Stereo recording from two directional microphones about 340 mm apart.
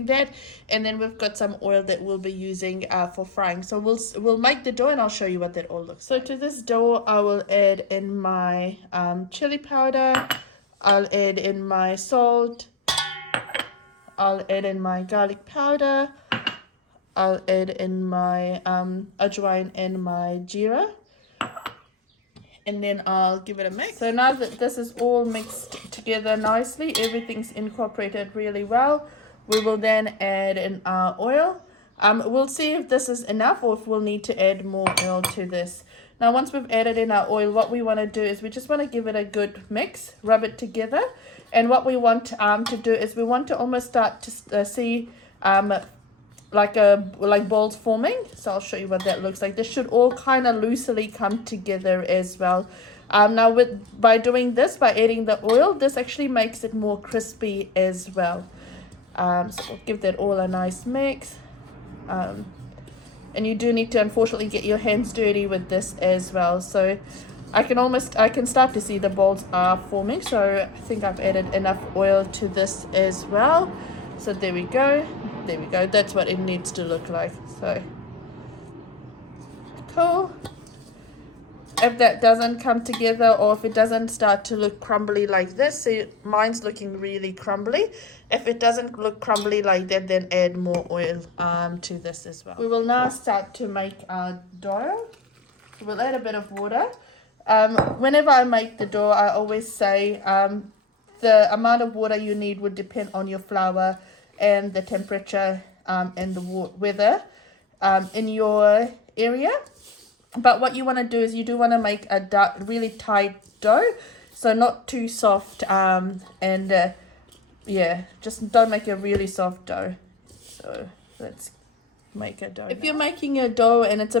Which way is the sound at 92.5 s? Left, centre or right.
Centre.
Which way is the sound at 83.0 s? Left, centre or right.
Centre.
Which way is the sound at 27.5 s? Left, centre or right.
Centre.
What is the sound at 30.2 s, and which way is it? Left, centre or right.
Speech, centre.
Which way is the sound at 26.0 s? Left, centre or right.
Centre.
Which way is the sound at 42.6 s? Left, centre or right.
Centre.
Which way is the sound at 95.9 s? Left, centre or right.
Centre.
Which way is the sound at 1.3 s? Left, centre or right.
Centre.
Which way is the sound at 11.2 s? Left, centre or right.
Centre.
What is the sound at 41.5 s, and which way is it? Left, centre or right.
A woman's voice, centre.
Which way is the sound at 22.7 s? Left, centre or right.
Centre.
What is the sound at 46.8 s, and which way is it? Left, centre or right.
A woman's voice, centre.